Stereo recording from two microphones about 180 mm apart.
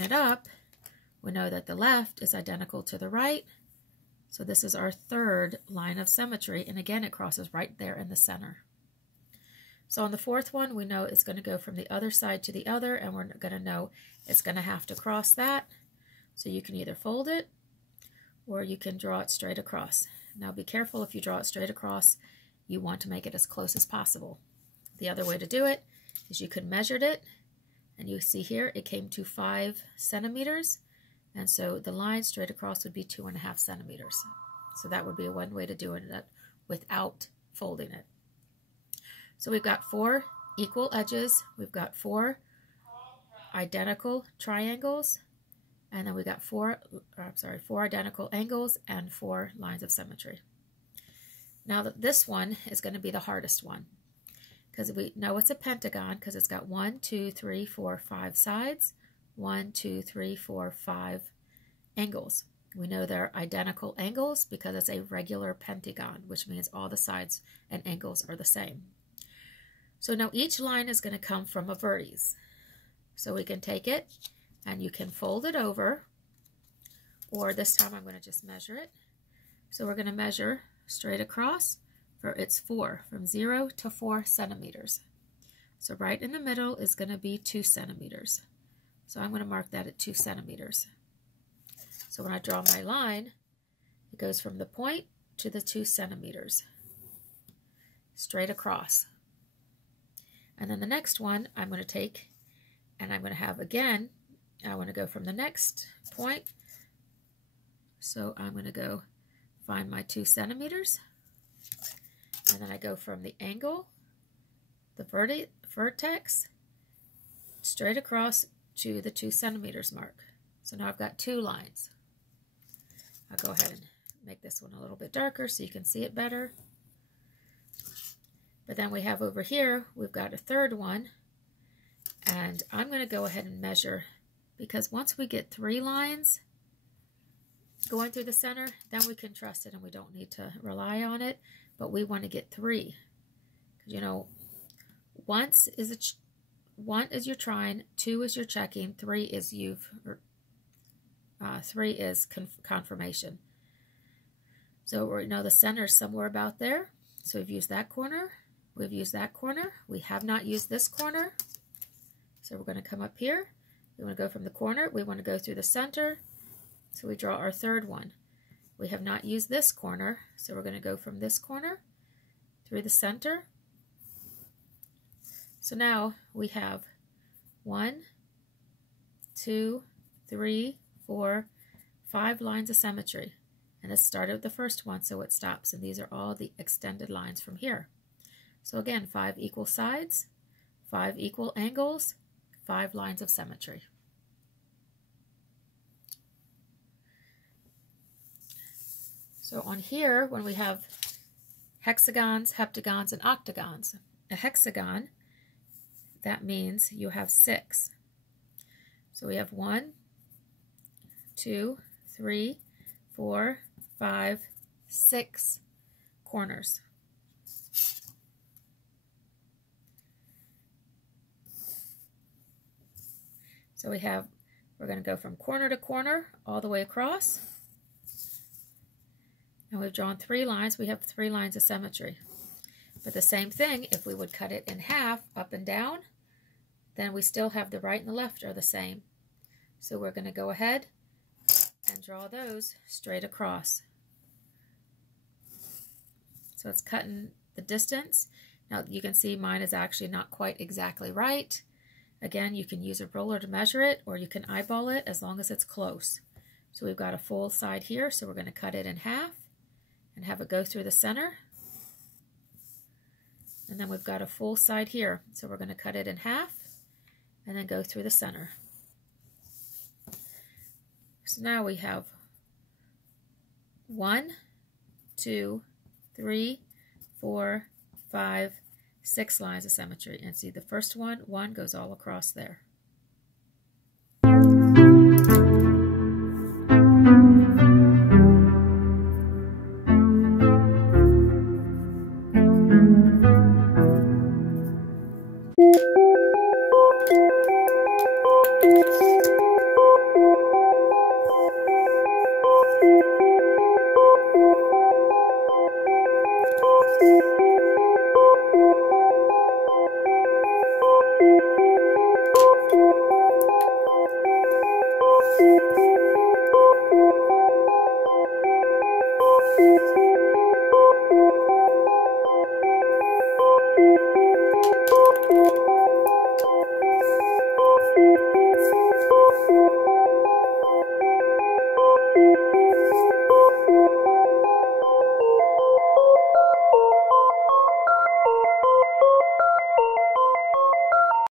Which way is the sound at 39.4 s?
45° left (ahead or behind).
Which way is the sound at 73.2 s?
30° left (ahead or behind).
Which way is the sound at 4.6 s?
40° left (ahead or behind).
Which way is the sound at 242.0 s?
40° left (ahead or behind).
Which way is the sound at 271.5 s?
50° left (ahead or behind).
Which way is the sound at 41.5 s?
45° left (ahead or behind).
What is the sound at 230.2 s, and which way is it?
Speech, 45° left (ahead or behind).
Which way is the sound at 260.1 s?
40° left (ahead or behind).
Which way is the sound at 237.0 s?
40° left (ahead or behind).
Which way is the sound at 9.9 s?
40° left (ahead or behind).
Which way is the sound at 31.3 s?
35° left (ahead or behind).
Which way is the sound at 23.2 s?
35° left (ahead or behind).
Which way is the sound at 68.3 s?
40° left (ahead or behind).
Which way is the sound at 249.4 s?
55° left (ahead or behind).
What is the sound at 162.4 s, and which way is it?
Speech, 40° left (ahead or behind).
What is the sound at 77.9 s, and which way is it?
Speech, 40° left (ahead or behind).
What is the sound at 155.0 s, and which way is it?
Speech, 40° left (ahead or behind).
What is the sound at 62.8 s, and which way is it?
Speech, 35° left (ahead or behind).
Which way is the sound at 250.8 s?
35° left (ahead or behind).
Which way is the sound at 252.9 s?
40° left (ahead or behind).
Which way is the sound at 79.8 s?
40° left (ahead or behind).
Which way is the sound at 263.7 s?
40° left (ahead or behind).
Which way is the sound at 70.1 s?
50° left (ahead or behind).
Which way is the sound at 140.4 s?
45° left (ahead or behind).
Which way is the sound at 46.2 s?
35° left (ahead or behind).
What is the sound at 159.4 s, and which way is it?
Speech, 45° left (ahead or behind).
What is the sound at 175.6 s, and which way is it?
Speech, 40° left (ahead or behind).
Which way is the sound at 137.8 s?
40° left (ahead or behind).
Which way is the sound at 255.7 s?
55° left (ahead or behind).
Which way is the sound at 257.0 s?
40° left (ahead or behind).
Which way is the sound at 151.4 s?
40° left (ahead or behind).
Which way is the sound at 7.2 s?
50° left (ahead or behind).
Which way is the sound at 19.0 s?
40° left (ahead or behind).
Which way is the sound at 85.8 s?
45° left (ahead or behind).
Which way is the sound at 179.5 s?
35° left (ahead or behind).